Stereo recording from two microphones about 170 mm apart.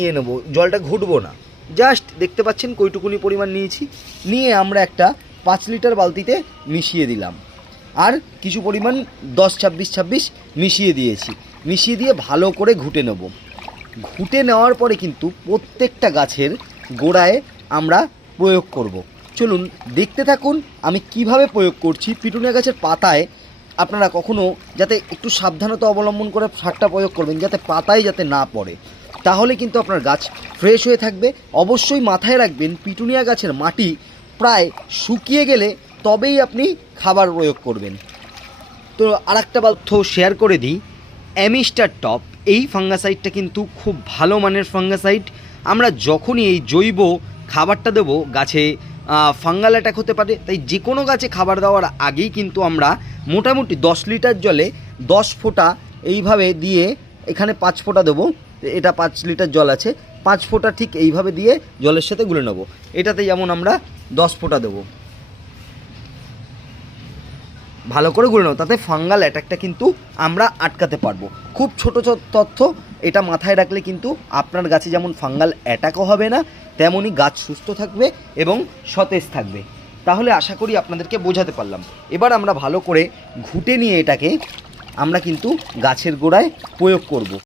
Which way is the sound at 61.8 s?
35° right (ahead or behind).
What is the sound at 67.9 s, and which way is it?
Speech, 20° right (ahead or behind).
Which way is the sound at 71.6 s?
30° right (ahead or behind).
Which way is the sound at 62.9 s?
Centre (ahead or behind).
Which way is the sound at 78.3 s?
15° right (ahead or behind).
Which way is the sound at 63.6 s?
20° right (ahead or behind).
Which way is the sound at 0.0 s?
15° right (ahead or behind).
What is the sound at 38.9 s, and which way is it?
Speech, 30° right (ahead or behind).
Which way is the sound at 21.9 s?
25° right (ahead or behind).